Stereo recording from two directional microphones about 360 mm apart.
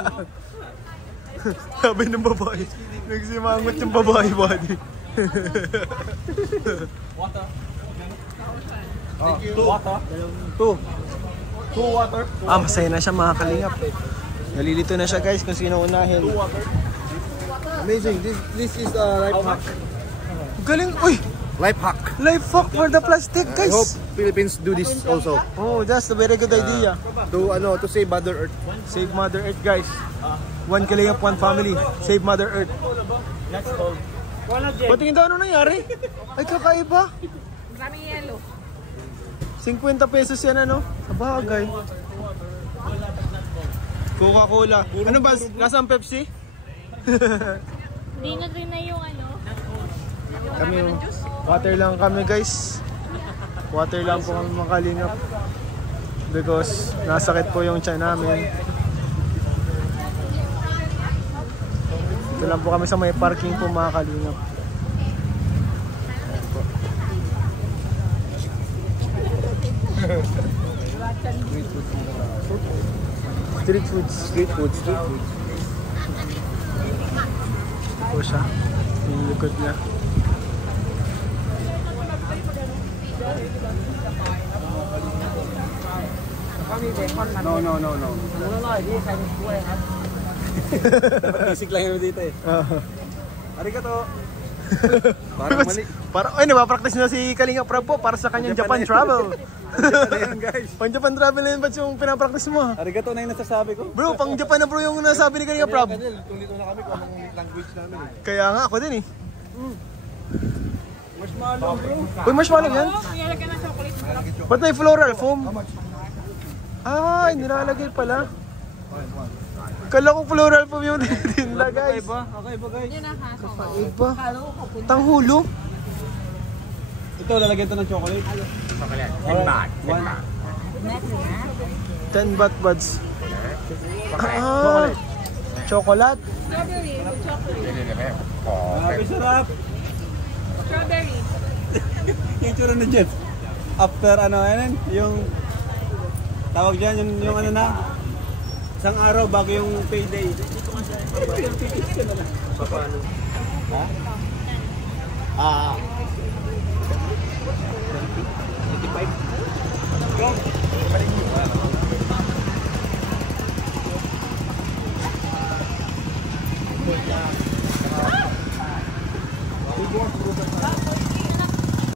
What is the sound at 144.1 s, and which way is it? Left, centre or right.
Speech, right.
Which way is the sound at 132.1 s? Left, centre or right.
Centre.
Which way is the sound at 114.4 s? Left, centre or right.
Centre.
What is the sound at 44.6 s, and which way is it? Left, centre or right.
A man's voice, centre.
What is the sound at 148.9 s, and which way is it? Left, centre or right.
Speech, right.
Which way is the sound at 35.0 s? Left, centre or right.
Centre.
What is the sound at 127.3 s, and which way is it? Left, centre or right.
Speech, right.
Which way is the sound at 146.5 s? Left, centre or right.
Right.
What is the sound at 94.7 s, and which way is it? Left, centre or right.
Speech, centre.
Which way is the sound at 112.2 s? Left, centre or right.
Centre.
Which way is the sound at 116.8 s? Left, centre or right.
Centre.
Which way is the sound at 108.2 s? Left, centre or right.
Centre.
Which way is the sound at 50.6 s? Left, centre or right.
Left.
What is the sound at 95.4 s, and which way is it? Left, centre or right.
Speech, centre.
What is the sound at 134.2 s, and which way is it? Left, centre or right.
Speech, centre.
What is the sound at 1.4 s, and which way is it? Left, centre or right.
A man's voice, centre.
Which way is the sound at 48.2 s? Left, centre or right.
Centre.